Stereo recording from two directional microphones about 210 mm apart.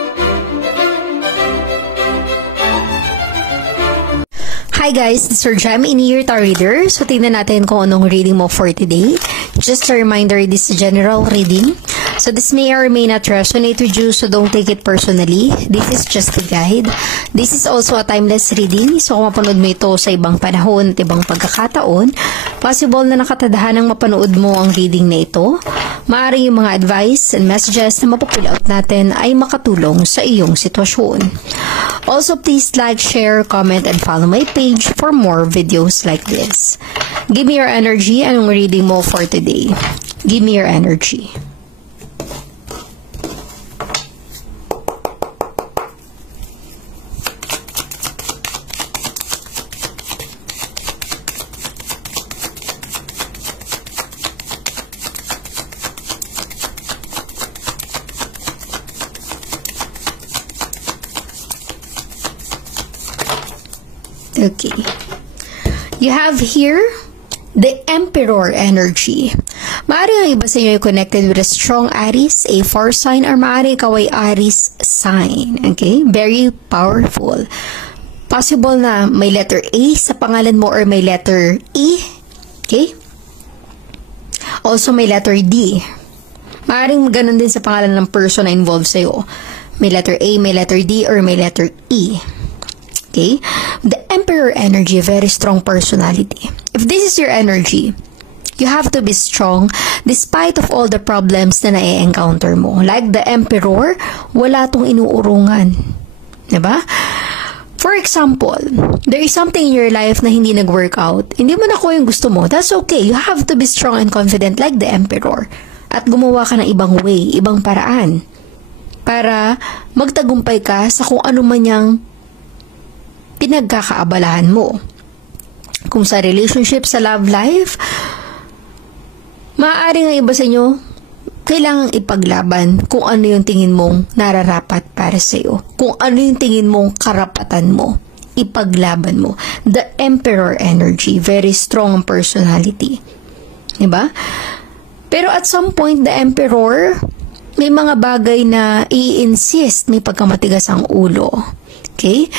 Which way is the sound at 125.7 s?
50° right (ahead or behind).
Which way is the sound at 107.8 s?
50° right (ahead or behind).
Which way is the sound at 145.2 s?
50° right (ahead or behind).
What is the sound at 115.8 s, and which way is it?
Speech, 50° right (ahead or behind).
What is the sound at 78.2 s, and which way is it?
A woman's voice, 50° right (ahead or behind).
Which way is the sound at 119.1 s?
50° right (ahead or behind).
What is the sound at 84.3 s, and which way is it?
A woman's voice, 50° right (ahead or behind).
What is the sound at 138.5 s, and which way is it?
Speech, 50° right (ahead or behind).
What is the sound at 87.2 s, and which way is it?
Speech, 50° right (ahead or behind).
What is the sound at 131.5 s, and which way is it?
Speech, 50° right (ahead or behind).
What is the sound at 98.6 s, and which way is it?
Speech, 50° right (ahead or behind).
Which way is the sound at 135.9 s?
50° right (ahead or behind).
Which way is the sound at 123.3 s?
50° right (ahead or behind).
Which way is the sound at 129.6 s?
50° right (ahead or behind).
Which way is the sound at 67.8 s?
35° right (ahead or behind).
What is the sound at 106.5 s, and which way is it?
Speech, 50° right (ahead or behind).